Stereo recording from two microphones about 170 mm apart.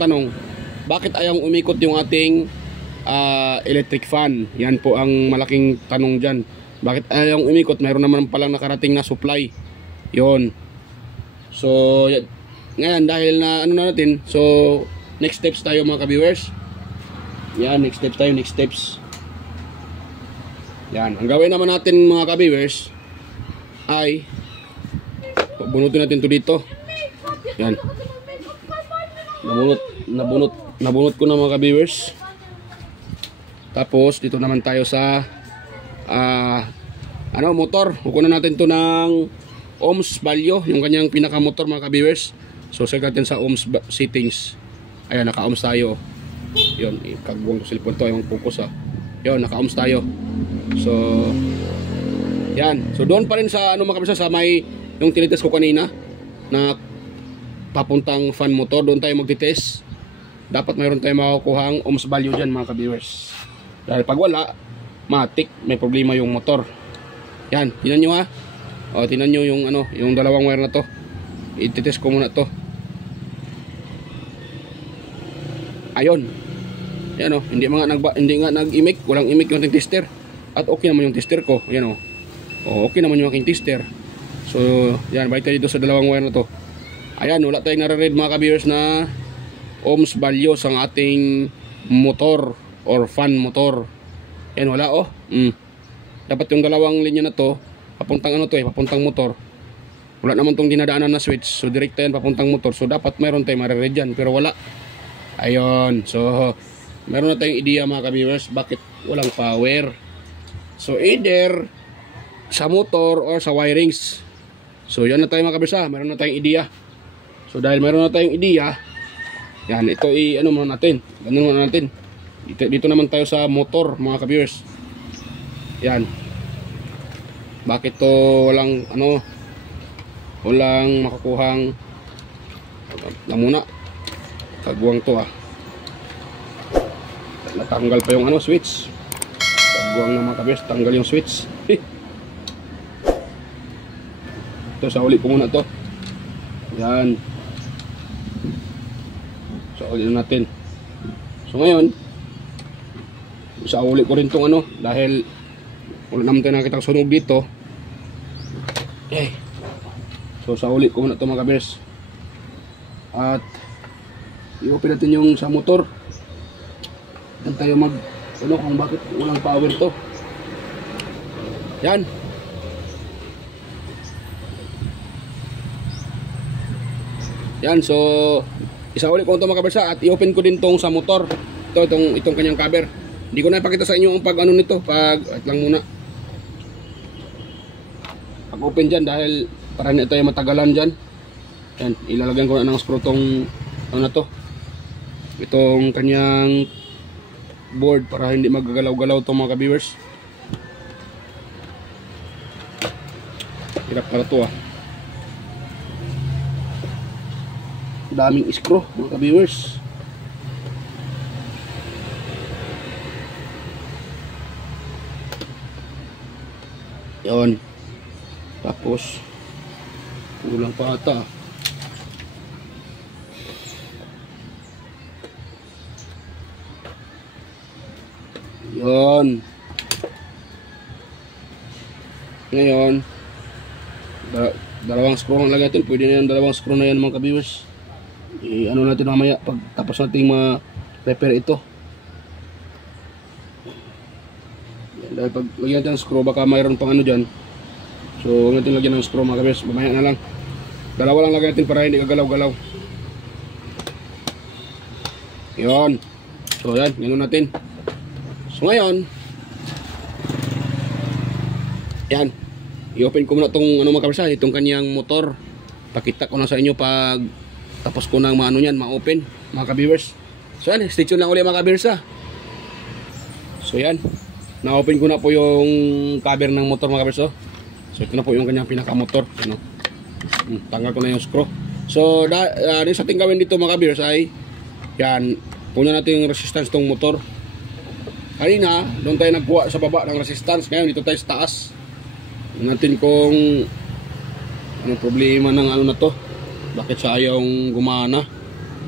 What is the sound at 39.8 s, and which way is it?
Speech, 55° right (ahead or behind).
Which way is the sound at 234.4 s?
55° right (ahead or behind).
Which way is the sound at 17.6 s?
50° right (ahead or behind).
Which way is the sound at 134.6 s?
60° right (ahead or behind).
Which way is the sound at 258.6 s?
55° right (ahead or behind).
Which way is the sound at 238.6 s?
45° right (ahead or behind).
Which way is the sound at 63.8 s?
40° right (ahead or behind).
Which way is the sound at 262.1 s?
50° right (ahead or behind).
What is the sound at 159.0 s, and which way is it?
Speech, 50° right (ahead or behind).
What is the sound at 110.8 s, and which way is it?
A man's voice, 55° right (ahead or behind).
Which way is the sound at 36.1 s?
60° right (ahead or behind).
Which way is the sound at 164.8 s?
45° right (ahead or behind).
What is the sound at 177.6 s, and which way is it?
Speech, 50° right (ahead or behind).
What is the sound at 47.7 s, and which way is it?
Speech, 55° right (ahead or behind).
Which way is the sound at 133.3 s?
55° right (ahead or behind).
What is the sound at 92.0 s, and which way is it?
A man's voice, 60° right (ahead or behind).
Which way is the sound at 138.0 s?
45° right (ahead or behind).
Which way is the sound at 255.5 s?
50° right (ahead or behind).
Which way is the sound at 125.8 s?
55° right (ahead or behind).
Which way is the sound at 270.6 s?
65° right (ahead or behind).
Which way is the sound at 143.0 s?
Centre (ahead or behind).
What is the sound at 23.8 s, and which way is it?
Speech, 50° right (ahead or behind).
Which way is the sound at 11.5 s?
65° right (ahead or behind).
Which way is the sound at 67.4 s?
55° right (ahead or behind).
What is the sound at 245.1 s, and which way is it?
Speech, 35° right (ahead or behind).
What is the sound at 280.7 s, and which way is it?
Speech, 50° right (ahead or behind).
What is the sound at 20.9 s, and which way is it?
Speech, 50° right (ahead or behind).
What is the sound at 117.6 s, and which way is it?
Speech, 35° right (ahead or behind).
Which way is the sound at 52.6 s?
55° right (ahead or behind).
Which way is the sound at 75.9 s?
65° right (ahead or behind).